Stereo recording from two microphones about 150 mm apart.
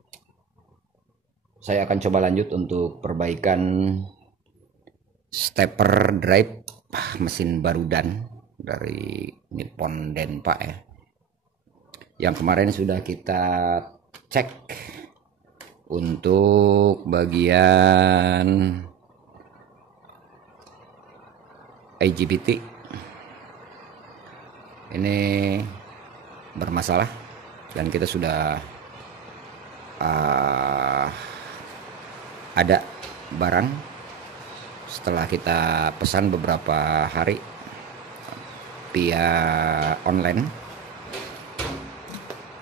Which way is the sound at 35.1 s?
90° right.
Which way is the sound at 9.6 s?
70° right (ahead or behind).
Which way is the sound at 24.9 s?
90° right.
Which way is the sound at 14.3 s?
85° right.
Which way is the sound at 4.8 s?
90° right.